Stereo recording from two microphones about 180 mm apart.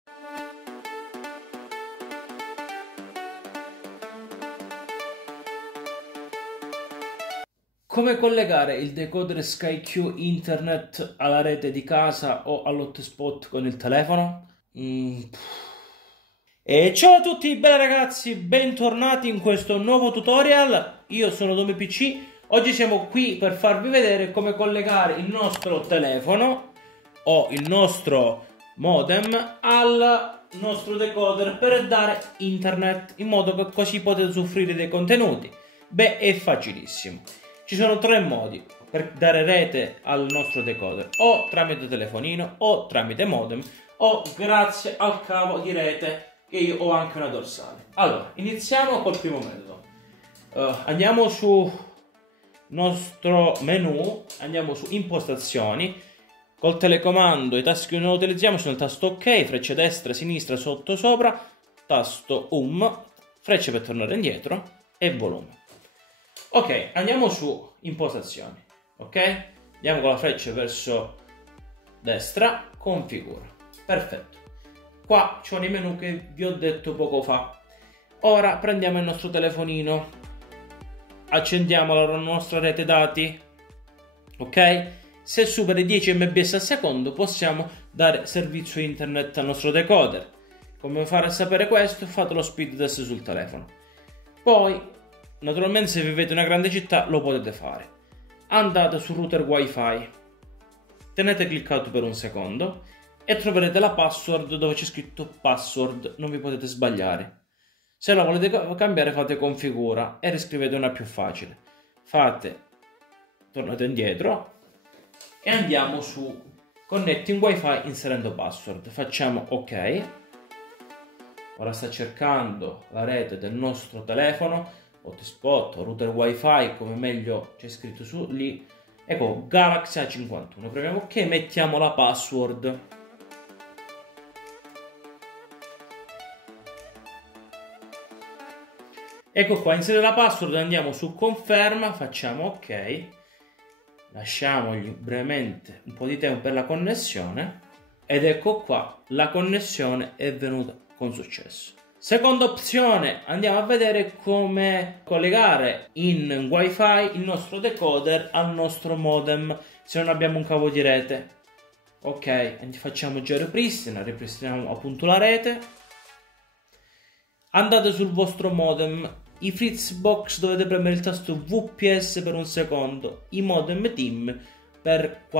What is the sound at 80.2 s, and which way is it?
Music, centre (ahead or behind).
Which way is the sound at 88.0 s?
50° left (ahead or behind).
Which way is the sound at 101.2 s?
55° left (ahead or behind).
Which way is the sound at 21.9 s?
50° left (ahead or behind).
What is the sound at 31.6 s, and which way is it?
Speech, 50° left (ahead or behind).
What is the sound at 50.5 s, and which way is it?
Speech, 55° left (ahead or behind).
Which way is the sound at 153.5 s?
50° left (ahead or behind).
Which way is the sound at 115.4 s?
50° left (ahead or behind).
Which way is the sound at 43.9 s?
40° left (ahead or behind).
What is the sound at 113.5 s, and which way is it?
Speech, 55° left (ahead or behind).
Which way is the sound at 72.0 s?
55° left (ahead or behind).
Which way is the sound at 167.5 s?
55° left (ahead or behind).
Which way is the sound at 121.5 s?
55° left (ahead or behind).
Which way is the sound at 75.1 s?
55° left (ahead or behind).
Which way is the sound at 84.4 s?
50° left (ahead or behind).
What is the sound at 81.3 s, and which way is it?
Speech, 50° left (ahead or behind).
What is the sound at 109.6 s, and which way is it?
Speech, 55° left (ahead or behind).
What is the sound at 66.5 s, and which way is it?
Speech, 55° left (ahead or behind).